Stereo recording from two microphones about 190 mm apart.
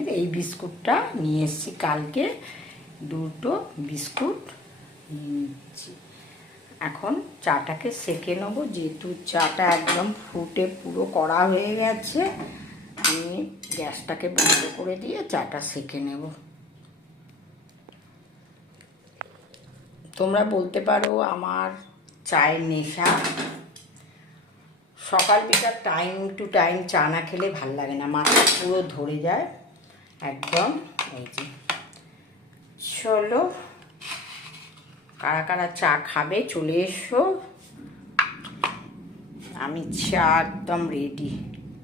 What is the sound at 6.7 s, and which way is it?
Speech, 5° left (ahead or behind).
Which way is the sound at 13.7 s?
10° left (ahead or behind).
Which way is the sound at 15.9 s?
15° left (ahead or behind).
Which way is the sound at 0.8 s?
Centre (ahead or behind).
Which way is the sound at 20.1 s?
25° left (ahead or behind).